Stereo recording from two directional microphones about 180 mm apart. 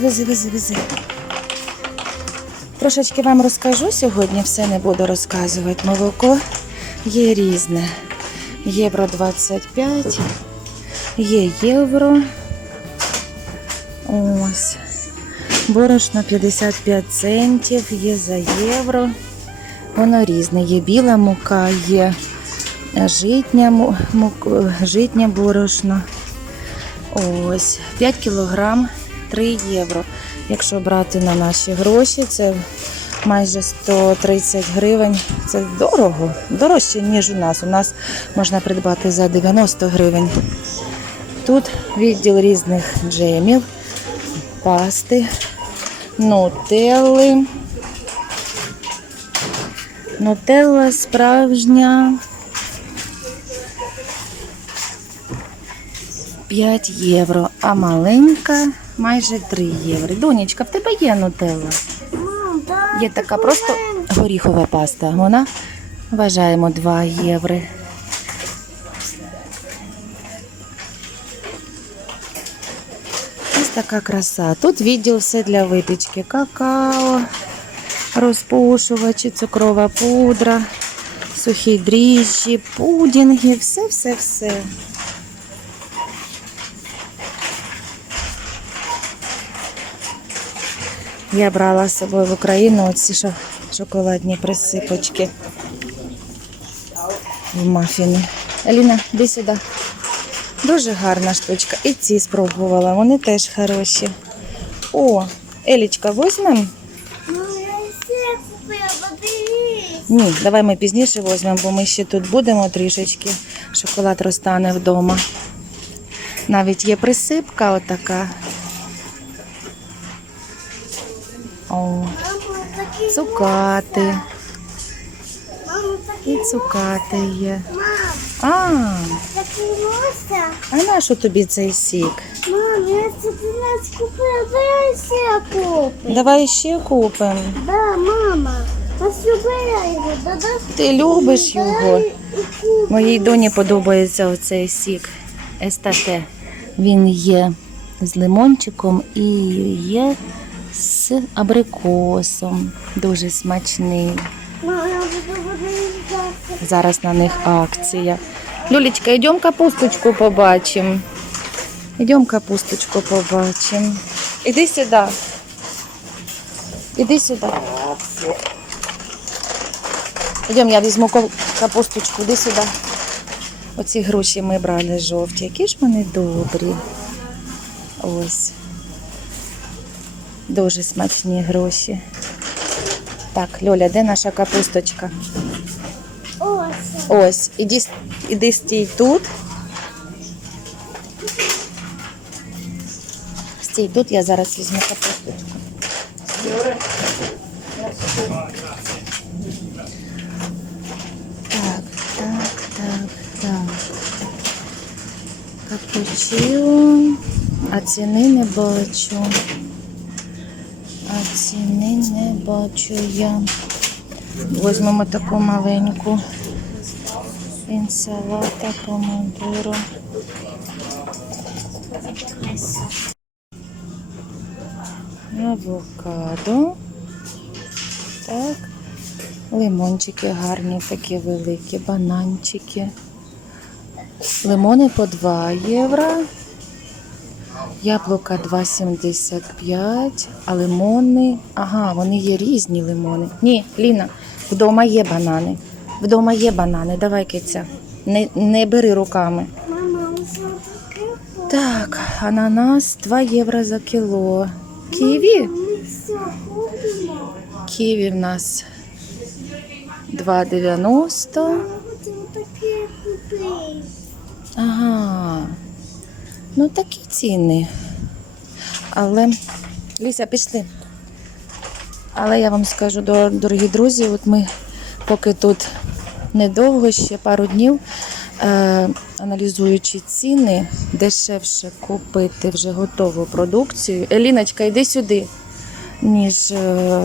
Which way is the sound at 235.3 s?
15° left (ahead or behind).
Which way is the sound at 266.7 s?
30° left (ahead or behind).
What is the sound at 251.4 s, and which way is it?
Speech, 5° left (ahead or behind).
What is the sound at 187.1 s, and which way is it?
A woman's voice, 20° left (ahead or behind).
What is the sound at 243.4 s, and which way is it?
Speech, 50° left (ahead or behind).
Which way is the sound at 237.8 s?
10° left (ahead or behind).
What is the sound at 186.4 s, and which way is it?
Music, 35° right (ahead or behind).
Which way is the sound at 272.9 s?
35° left (ahead or behind).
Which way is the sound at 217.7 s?
10° left (ahead or behind).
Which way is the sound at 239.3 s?
15° left (ahead or behind).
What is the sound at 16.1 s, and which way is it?
Speech, 20° right (ahead or behind).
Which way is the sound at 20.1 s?
20° right (ahead or behind).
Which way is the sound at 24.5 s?
15° right (ahead or behind).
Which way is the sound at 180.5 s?
5° left (ahead or behind).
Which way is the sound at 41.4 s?
Centre (ahead or behind).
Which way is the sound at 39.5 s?
45° left (ahead or behind).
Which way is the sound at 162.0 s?
5° right (ahead or behind).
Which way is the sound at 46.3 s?
5° left (ahead or behind).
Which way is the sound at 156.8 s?
25° right (ahead or behind).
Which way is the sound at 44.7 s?
20° left (ahead or behind).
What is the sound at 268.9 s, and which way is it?
Speech, 35° left (ahead or behind).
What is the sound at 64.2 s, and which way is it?
Speech, 40° right (ahead or behind).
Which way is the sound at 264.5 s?
30° left (ahead or behind).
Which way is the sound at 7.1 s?
Centre (ahead or behind).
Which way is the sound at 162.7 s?
10° left (ahead or behind).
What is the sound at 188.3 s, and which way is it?
Speech, 10° left (ahead or behind).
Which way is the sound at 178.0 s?
15° right (ahead or behind).